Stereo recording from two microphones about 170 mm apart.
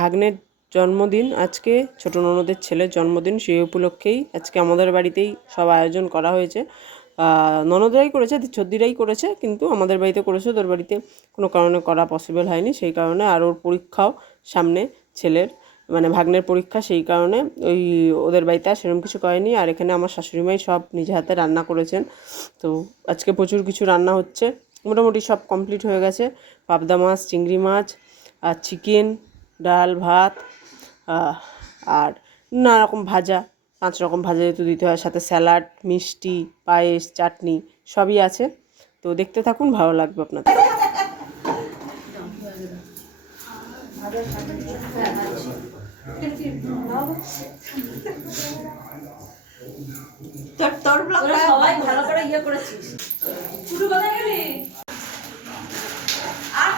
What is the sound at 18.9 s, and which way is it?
Speech, 25° right (ahead or behind).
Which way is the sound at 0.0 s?
40° right (ahead or behind).